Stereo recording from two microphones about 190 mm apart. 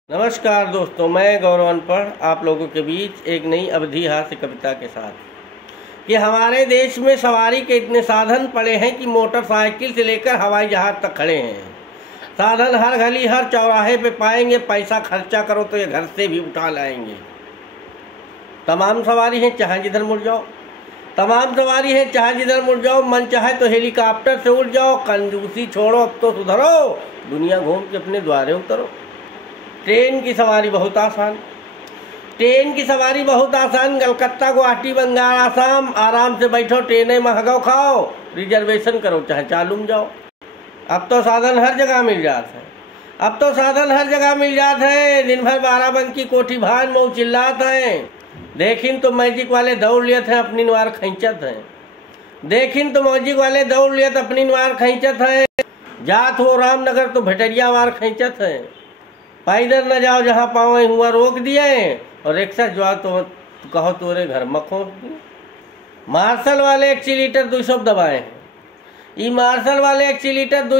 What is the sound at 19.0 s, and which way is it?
Speech, 20° left (ahead or behind).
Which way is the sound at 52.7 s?
55° left (ahead or behind).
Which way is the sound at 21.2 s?
60° left (ahead or behind).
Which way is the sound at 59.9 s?
20° left (ahead or behind).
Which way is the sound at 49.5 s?
60° left (ahead or behind).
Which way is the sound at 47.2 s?
55° left (ahead or behind).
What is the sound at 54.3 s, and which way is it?
A man's voice, 55° left (ahead or behind).